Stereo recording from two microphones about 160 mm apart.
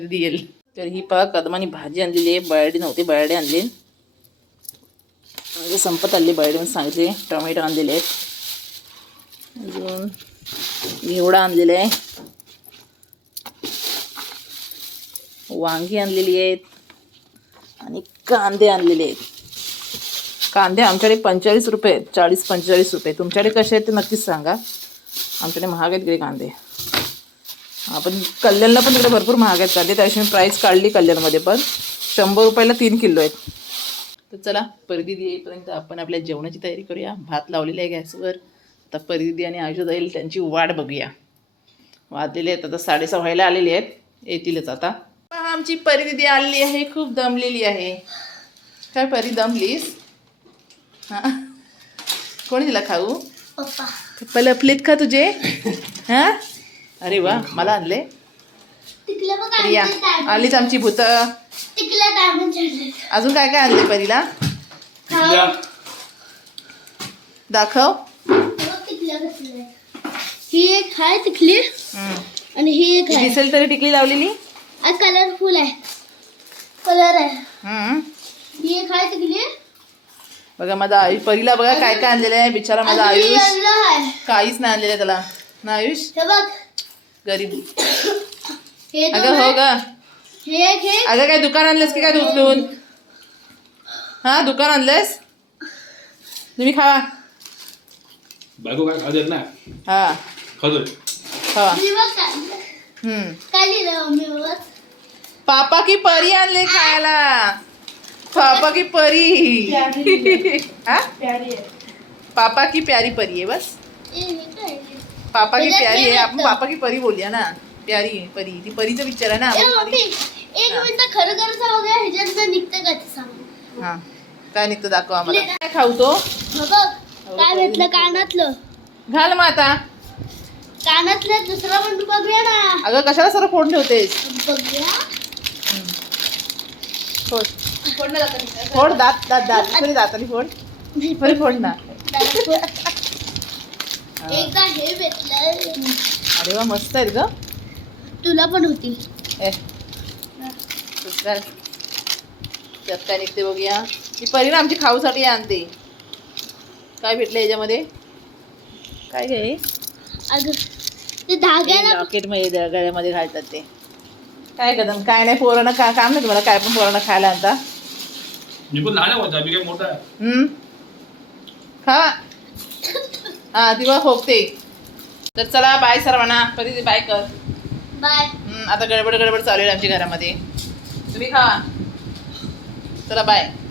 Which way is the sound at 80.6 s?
20° right (ahead or behind).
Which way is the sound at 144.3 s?
30° left (ahead or behind).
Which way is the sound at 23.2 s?
10° left (ahead or behind).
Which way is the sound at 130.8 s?
Centre (ahead or behind).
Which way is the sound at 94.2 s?
25° right (ahead or behind).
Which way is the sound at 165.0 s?
20° right (ahead or behind).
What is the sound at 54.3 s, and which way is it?
A woman's voice, 20° right (ahead or behind).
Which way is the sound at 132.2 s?
25° right (ahead or behind).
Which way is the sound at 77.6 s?
20° right (ahead or behind).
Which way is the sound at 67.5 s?
10° right (ahead or behind).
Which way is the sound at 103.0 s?
25° right (ahead or behind).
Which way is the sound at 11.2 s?
30° right (ahead or behind).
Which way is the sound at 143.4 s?
10° right (ahead or behind).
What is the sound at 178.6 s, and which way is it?
Speech, centre (ahead or behind).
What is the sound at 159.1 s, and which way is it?
A woman's voice, 25° right (ahead or behind).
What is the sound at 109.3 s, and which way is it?
A woman's voice, 15° right (ahead or behind).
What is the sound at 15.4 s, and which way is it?
Speech, 15° right (ahead or behind).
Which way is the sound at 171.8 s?
20° right (ahead or behind).